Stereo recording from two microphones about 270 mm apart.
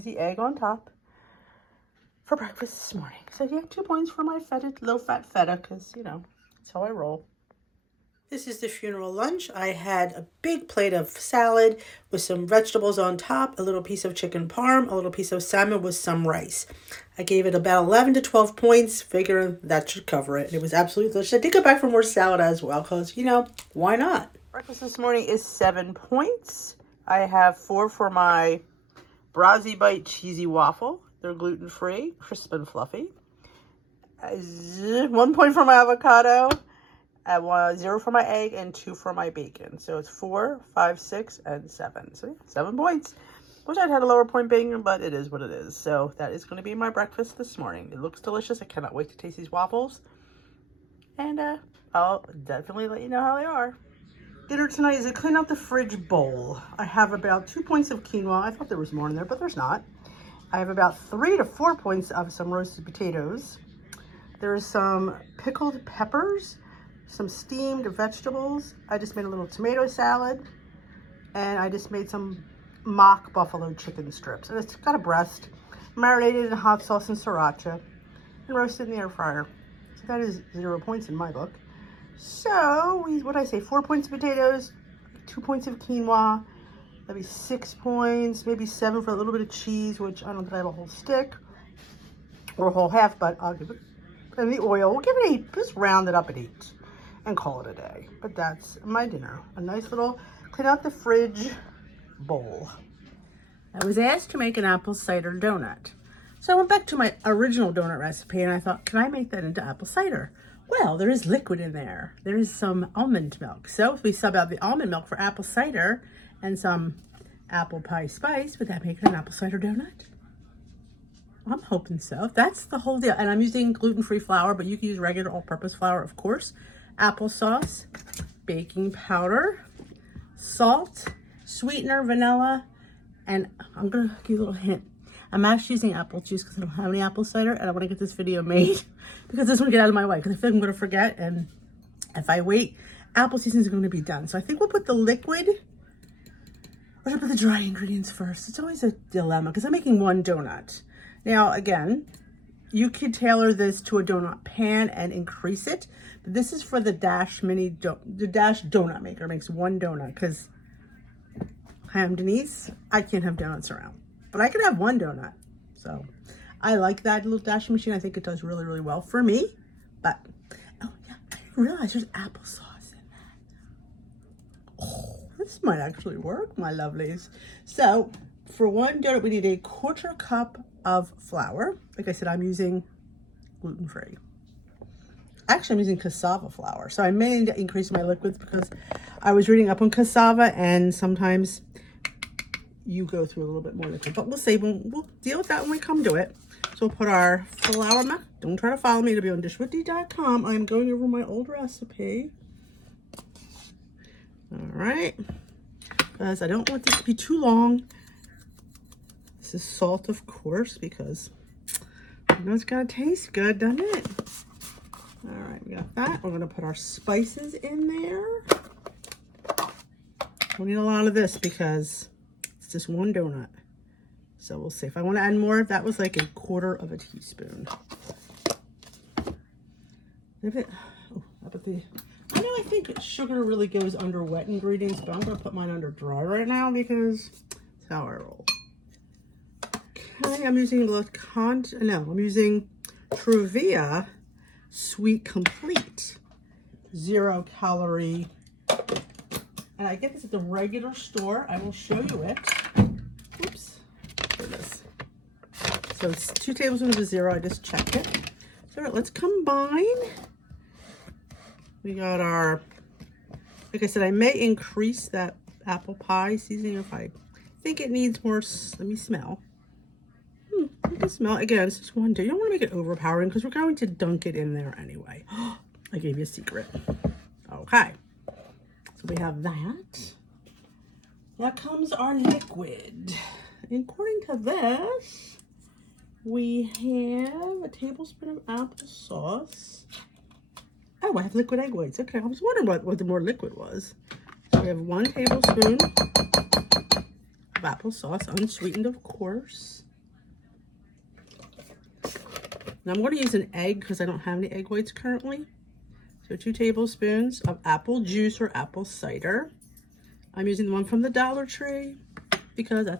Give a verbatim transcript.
the egg on top for breakfast this morning. So yeah, two points for my feta, low fat feta, because you know, that's how I roll. This is the funeral lunch. I had a big plate of salad with some vegetables on top, a little piece of chicken parm, a little piece of salmon with some rice. I gave it about eleven to twelve points, figuring that should cover it. It was absolutely delicious. I did go back for more salad as well, because, you know, why not? Breakfast this morning is seven points. I have four for my Brazi Bite Cheesy Waffle. They're gluten-free, crisp and fluffy. One point for my avocado. I want zero for my egg and two for my bacon. So it's four, five, six, and seven. So yeah, seven points. Wish I'd had a lower point bacon, but it is what it is. So that is going to be my breakfast this morning. It looks delicious. I cannot wait to taste these waffles. And uh, I'll definitely let you know how they are. Dinner tonight is a clean out the fridge bowl. I have about two points of quinoa. I thought there was more in there, but there's not. I have about three to four points of some roasted potatoes. There's some pickled peppers, some steamed vegetables. I just made a little tomato salad, and I just made some mock buffalo chicken strips. And it's got a breast, marinated in hot sauce and sriracha, and roasted in the air fryer. So that is zero points in my book. So, we, what did I say, four points of potatoes, two points of quinoa, maybe six points, maybe seven for a little bit of cheese, which I don't think I have a whole stick, or a whole half, but I'll give it, and the oil, we'll give it eight, just round it up at eight, and call it a day. But that's my dinner, a nice little clean out the fridge bowl. I was asked to make an apple cider donut. So I went back to my original donut recipe, and I thought, can I make that into apple cider? Well, there is liquid in there. There is some almond milk. So if we sub out the almond milk for apple cider and some apple pie spice, would that make it an apple cider donut? I'm hoping so. That's the whole deal. And I'm using gluten-free flour, but you can use regular all-purpose flour, of course. Applesauce, baking powder, salt, sweetener, vanilla, and I'm going to give you a little hint. I'm actually using apple juice because I don't have any apple cider, and I want to get this video made because I just want to get out of my way because I feel like I'm going to forget, and if I wait, apple season is going to be done. So I think we'll put the liquid, or should I put the dry ingredients first? It's always a dilemma because I'm making one donut. Now, again, you could tailor this to a donut pan and increase it, but this is for the Dash Mini, Do the Dash Donut Maker. It makes one donut because, hi, I'm Denise. I can't have donuts around. But I can have one donut. So I like that little Dash machine. I think it does really, really well for me. But, oh yeah, I realized there's applesauce in that. Oh, this might actually work, my lovelies. So, for one donut, we need a quarter cup of flour. Like I said, I'm using gluten-free. Actually, I'm using cassava flour. So I may need to increase my liquids because I was reading up on cassava and sometimes you go through a little bit more liquid. But we'll see. We'll, we'll deal with that when we come to it. So we'll put our flour. Don't try to follow me. It'll be on dish with dee dot com. I'm going over my old recipe. All right. Because I don't want this to be too long. This is salt, of course, because you know it's got to taste good, doesn't it? All right, we got that. We're going to put our spices in there. We'll need a lot of this because it's just one donut. So we'll see. If I want to add more, that was like a quarter of a teaspoon. If it, oh, up at the, I know I think sugar really goes under wet ingredients, but I'm going to put mine under dry right now because that's how I roll. Okay, I'm using LeConte, no, I'm using Truvia Sweet Complete. Zero calorie. And I get this at the regular store. I will show you it. Oops. There it is. So it's two tablespoons of zero. I just checked it. So all right, let's combine. We got our, like I said, I may increase that apple pie seasoning if I think it needs more. Let me smell. Hmm, I can smell. Again, it's just one day. You don't want to make it overpowering because we're going to dunk it in there anyway. I gave you a secret. Okay. So we have that. That comes our liquid. According to this, we have a tablespoon of applesauce. Oh, I have liquid egg whites. Okay, I was wondering what, what the more liquid was. So we have one tablespoon of applesauce, unsweetened, of course. Now I'm going to use an egg because I don't have any egg whites currently. So two tablespoons of apple juice or apple cider. I'm using the one from the Dollar Tree because that's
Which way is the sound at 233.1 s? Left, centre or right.
Right.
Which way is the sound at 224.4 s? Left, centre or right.
Centre.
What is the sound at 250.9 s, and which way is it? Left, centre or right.
Speech, right.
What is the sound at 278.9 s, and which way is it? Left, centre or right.
Speech, centre.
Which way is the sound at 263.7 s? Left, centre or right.
Centre.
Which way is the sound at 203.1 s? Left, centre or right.
Centre.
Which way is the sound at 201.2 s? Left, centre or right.
Centre.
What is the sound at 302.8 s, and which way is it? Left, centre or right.
Speech, centre.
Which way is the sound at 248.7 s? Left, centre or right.
Right.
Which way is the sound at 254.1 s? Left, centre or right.
Centre.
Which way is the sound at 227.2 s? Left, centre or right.
Centre.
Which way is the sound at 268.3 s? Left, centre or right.
Centre.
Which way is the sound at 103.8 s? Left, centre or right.
Centre.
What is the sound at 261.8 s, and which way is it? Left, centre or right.
Speech, centre.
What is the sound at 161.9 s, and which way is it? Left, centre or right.
A woman's voice, centre.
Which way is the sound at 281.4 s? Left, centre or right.
Right.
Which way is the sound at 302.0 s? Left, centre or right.
Centre.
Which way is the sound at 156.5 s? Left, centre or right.
Centre.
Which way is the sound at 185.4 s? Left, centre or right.
Centre.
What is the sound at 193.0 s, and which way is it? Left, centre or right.
Speech, centre.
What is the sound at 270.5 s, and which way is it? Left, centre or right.
Speech, centre.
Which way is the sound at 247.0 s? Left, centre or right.
Centre.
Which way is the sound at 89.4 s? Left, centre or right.
Centre.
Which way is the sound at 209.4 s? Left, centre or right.
Centre.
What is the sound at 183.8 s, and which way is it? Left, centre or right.
Speech, centre.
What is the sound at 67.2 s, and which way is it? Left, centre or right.
A woman's voice, centre.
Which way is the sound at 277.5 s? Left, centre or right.
Centre.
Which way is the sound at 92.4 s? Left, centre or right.
Centre.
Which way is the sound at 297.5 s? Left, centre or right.
Centre.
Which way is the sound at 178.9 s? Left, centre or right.
Centre.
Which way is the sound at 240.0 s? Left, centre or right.
Centre.